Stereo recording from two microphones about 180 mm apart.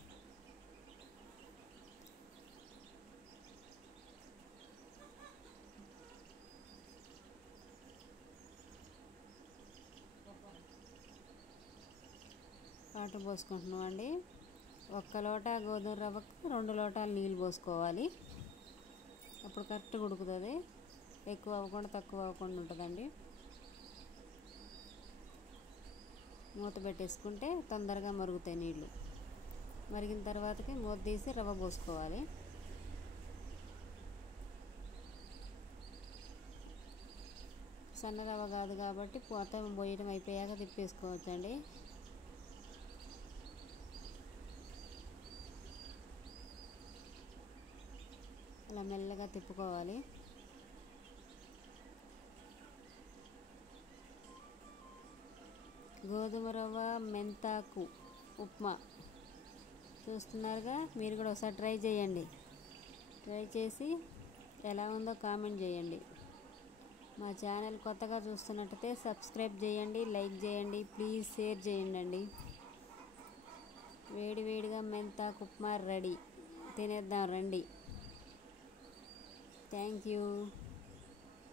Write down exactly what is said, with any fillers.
Water పోసుకుంటున్నాం అండి. ఒక్క లోటా గోధుమ రవ్వకు రెండు లోటాలు నీళ్ళు పోసుకోవాలి. అప్పుడు కరెక్ట్గా ఉడుకుతుంది. ఎక్కువ అవ్వకుండా తక్కువ అవ్వకుండా ఉంటుందండి. మూత పెట్టేసుకుంటే తొందరగా మరుగుతాయి నీళ్ళు. మరిగిన తర్వాతకి మూత తీసి రవ్వ పోసుకోవాలి. సన్న రవ్వ కాదు కాబట్టి మొత్తం పోయడం అయిపోయాక తిప్పేసుకోవచ్చండి. అలా మెల్లగా తిప్పుకోవాలి. గోధుమ రవ్వ మెంతాకు ఉప్మా చూస్తున్నారుగా, మీరు కూడా ఒకసారి ట్రై చేయండి. ట్రై చేసి ఎలా ఉందో కామెంట్ చేయండి. మా ఛానల్ కొత్తగా చూస్తున్నట్టయితే సబ్స్క్రైబ్ చేయండి, లైక్ చేయండి, ప్లీజ్ షేర్ చేయండి. వేడి వేడిగా మెంతాకు ఉప్మా రెడీ. తినేద్దాం రండి. Thank you.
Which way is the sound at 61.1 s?
40° left (ahead or behind).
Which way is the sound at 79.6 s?
45° left (ahead or behind).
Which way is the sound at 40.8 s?
40° left (ahead or behind).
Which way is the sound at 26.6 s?
40° left (ahead or behind).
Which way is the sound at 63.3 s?
40° left (ahead or behind).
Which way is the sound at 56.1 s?
40° left (ahead or behind).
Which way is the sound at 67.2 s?
40° left (ahead or behind).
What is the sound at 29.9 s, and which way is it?
Speech, 40° left (ahead or behind).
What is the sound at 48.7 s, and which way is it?
Speech, 40° left (ahead or behind).